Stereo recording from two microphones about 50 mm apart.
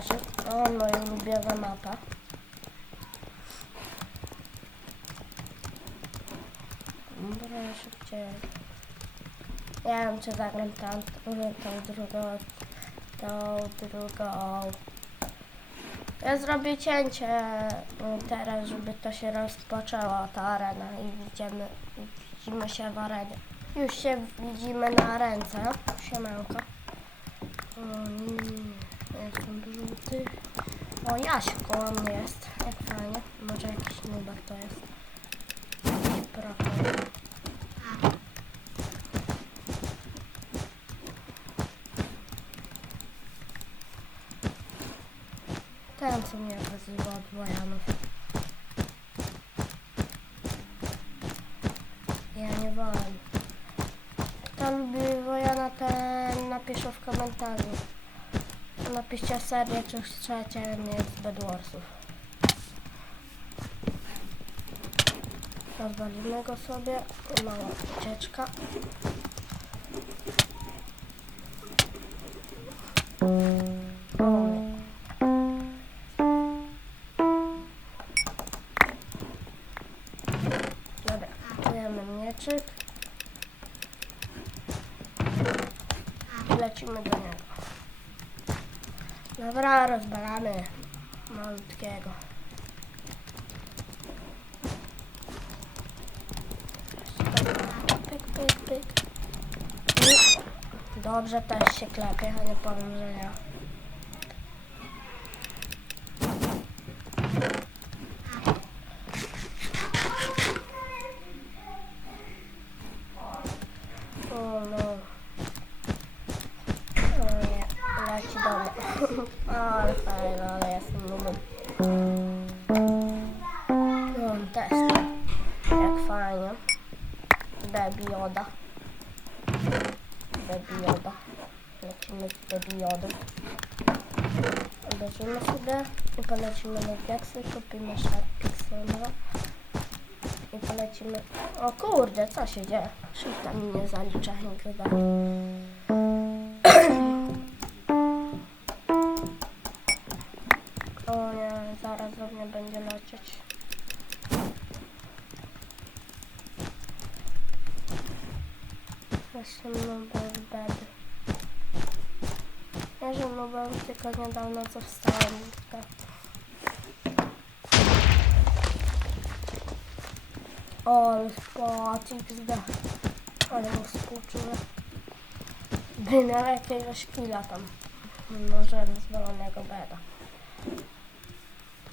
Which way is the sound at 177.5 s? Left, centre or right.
Left.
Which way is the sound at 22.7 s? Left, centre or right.
Centre.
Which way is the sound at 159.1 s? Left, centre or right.
Centre.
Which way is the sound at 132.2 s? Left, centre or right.
Centre.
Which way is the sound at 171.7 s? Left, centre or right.
Centre.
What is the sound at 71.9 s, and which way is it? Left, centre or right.
Arrow, right.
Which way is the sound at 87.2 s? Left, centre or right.
Centre.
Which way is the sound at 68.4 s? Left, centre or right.
Centre.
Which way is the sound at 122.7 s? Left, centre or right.
Right.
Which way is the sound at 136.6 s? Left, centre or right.
Left.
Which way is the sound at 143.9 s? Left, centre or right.
Centre.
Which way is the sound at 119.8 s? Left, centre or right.
Left.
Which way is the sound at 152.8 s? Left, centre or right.
Centre.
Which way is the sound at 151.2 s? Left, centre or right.
Centre.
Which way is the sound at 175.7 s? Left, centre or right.
Centre.